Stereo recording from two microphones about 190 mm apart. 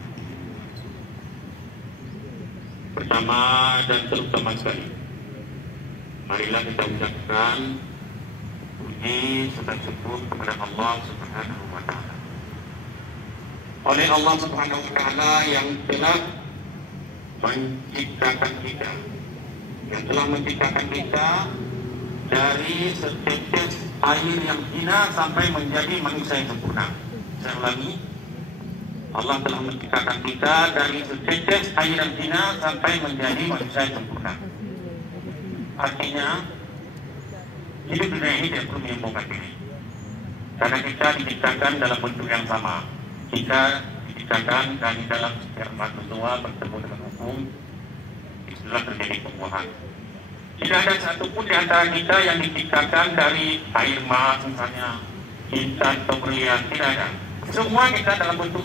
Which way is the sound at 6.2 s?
40° left (ahead or behind).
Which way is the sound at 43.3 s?
Centre (ahead or behind).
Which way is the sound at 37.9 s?
Centre (ahead or behind).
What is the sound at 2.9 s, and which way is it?
Mantra, 35° left (ahead or behind).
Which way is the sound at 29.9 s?
Centre (ahead or behind).